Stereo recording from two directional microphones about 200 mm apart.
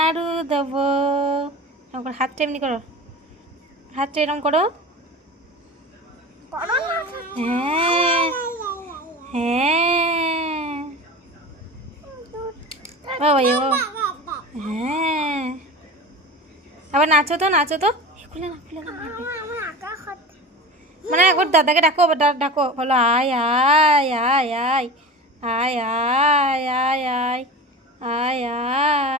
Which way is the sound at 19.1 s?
10° right (ahead or behind).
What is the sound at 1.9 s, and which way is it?
A woman's voice, 35° right (ahead or behind).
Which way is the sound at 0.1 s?
30° right (ahead or behind).